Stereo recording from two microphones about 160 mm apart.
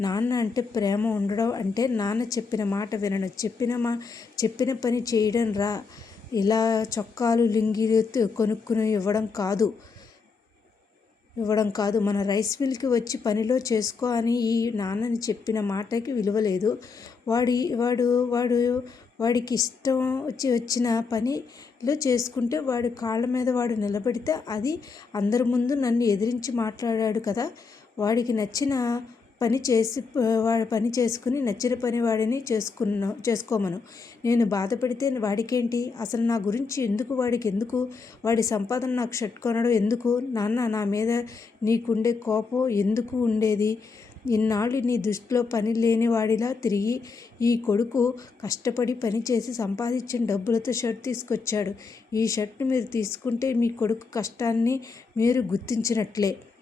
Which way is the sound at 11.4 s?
20° left (ahead or behind).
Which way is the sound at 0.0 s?
25° left (ahead or behind).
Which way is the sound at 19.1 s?
25° left (ahead or behind).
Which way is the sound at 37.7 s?
20° left (ahead or behind).